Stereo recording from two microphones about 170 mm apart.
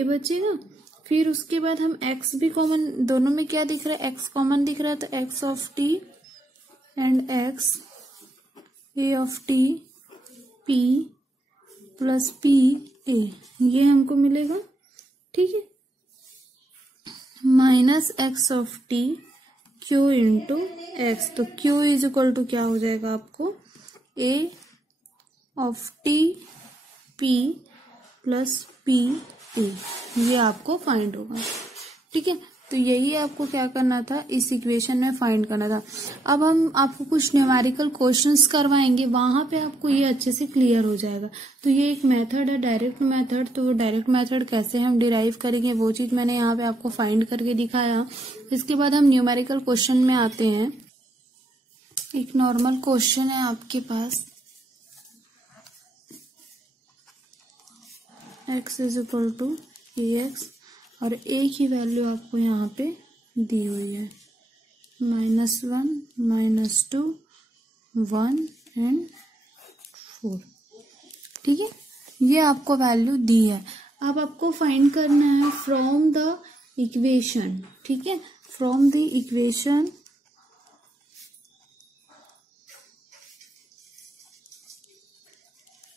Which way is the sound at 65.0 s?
40° right (ahead or behind).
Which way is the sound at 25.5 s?
20° right (ahead or behind).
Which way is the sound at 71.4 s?
25° right (ahead or behind).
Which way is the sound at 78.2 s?
25° right (ahead or behind).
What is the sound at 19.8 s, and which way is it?
A woman's voice, 25° right (ahead or behind).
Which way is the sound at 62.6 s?
15° right (ahead or behind).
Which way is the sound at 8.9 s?
20° right (ahead or behind).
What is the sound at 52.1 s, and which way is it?
Speech, 30° right (ahead or behind).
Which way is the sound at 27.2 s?
30° right (ahead or behind).